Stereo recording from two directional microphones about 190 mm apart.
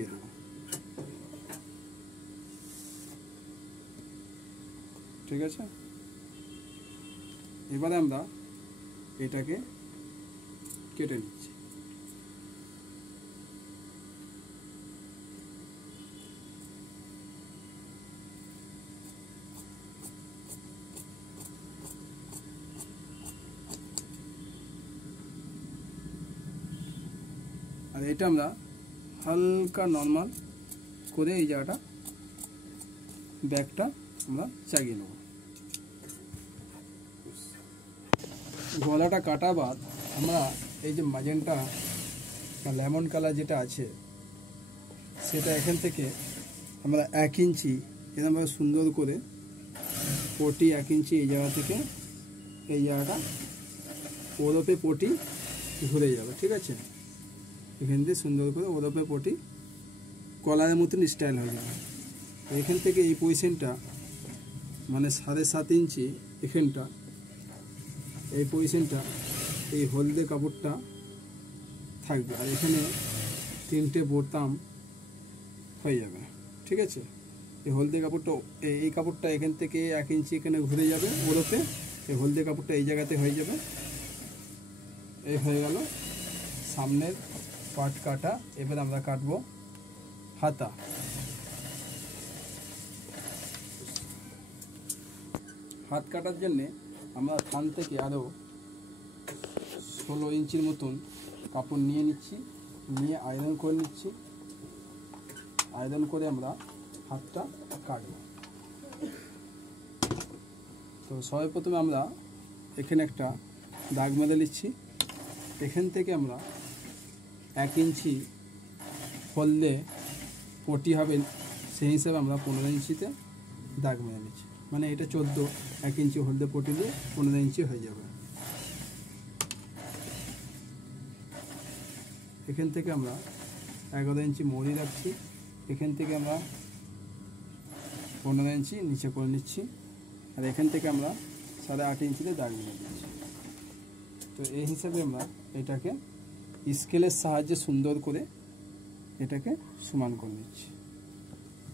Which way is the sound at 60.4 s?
50° right (ahead or behind).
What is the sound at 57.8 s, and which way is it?
Speech, 45° right (ahead or behind).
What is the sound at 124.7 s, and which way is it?
Speech, 40° right (ahead or behind).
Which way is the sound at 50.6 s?
45° right (ahead or behind).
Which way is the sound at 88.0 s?
45° right (ahead or behind).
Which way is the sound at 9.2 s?
35° right (ahead or behind).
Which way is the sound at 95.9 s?
45° right (ahead or behind).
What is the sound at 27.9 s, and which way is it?
Speech, 50° right (ahead or behind).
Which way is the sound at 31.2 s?
50° right (ahead or behind).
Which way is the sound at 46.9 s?
50° right (ahead or behind).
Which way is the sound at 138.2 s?
40° right (ahead or behind).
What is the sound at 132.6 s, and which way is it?
Speech, 50° right (ahead or behind).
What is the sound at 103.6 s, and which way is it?
Speech, 15° right (ahead or behind).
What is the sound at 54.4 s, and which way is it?
Speech, 40° right (ahead or behind).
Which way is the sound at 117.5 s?
35° right (ahead or behind).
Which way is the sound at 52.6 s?
40° right (ahead or behind).